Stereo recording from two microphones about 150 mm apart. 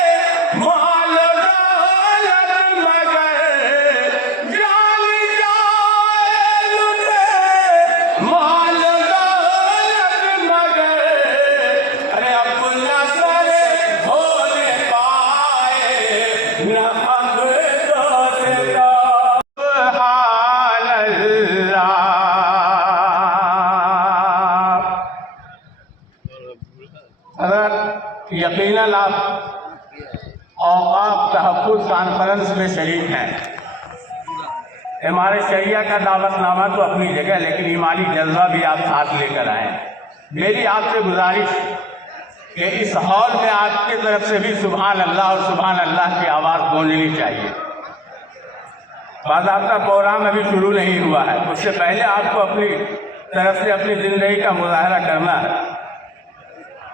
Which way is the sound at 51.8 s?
20° right (ahead or behind).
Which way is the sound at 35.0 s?
15° right (ahead or behind).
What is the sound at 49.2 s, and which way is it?
A man's voice, 15° right (ahead or behind).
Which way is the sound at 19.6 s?
15° right (ahead or behind).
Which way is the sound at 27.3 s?
20° right (ahead or behind).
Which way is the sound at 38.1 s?
20° right (ahead or behind).